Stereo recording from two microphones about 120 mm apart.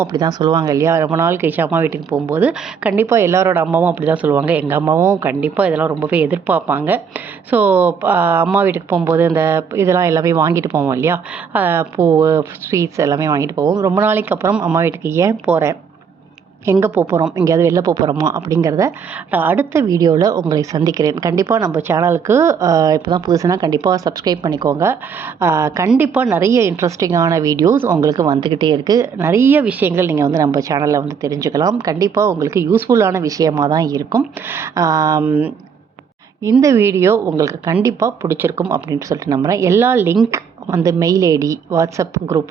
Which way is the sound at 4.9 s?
25° right (ahead or behind).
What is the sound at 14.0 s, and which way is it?
A woman's voice, 15° right (ahead or behind).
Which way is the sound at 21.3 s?
25° right (ahead or behind).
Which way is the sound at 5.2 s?
15° right (ahead or behind).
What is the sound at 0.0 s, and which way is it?
A woman's voice, 30° right (ahead or behind).